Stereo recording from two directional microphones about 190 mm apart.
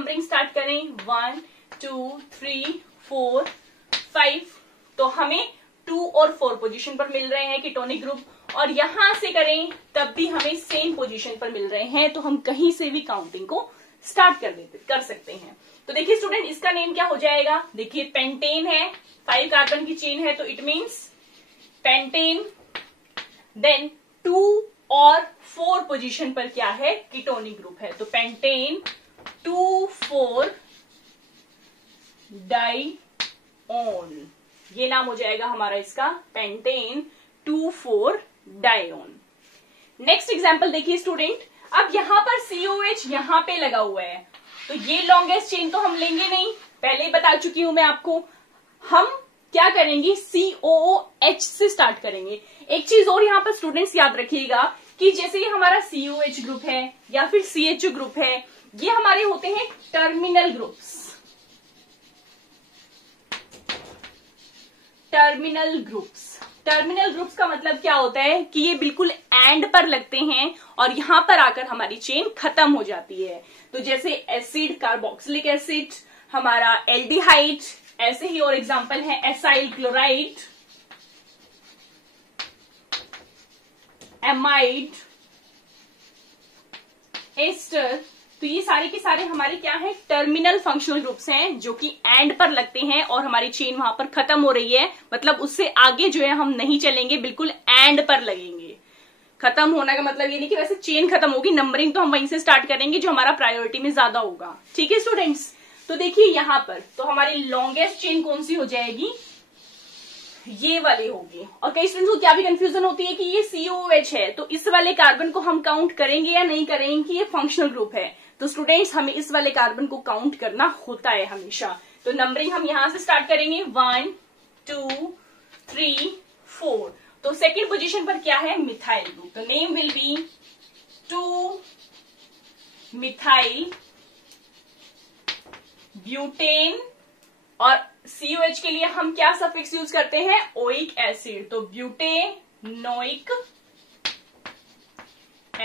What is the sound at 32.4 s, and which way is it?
A woman's voice, 5° right (ahead or behind).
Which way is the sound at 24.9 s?
Centre (ahead or behind).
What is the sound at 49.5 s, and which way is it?
Speech, 20° left (ahead or behind).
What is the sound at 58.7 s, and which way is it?
A woman's voice, centre (ahead or behind).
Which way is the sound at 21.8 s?
10° left (ahead or behind).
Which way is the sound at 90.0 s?
Centre (ahead or behind).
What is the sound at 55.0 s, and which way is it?
A woman's voice, 5° right (ahead or behind).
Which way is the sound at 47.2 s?
20° left (ahead or behind).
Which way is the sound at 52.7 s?
5° left (ahead or behind).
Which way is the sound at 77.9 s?
Centre (ahead or behind).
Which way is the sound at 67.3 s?
5° right (ahead or behind).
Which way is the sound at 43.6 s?
Centre (ahead or behind).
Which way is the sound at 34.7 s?
10° left (ahead or behind).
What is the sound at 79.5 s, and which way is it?
A woman's voice, 10° right (ahead or behind).